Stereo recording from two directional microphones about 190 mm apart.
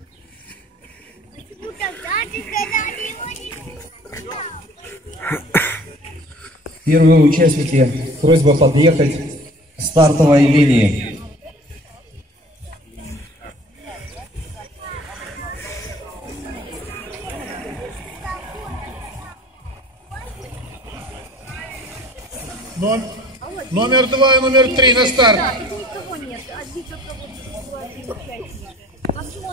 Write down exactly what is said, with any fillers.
Первые участники, просьба подъехать к стартовой линии. Номер, номер два и номер три на старт.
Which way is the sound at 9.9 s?
15° right (ahead or behind).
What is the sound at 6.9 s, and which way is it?
A man's voice, 50° right (ahead or behind).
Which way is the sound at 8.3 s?
30° right (ahead or behind).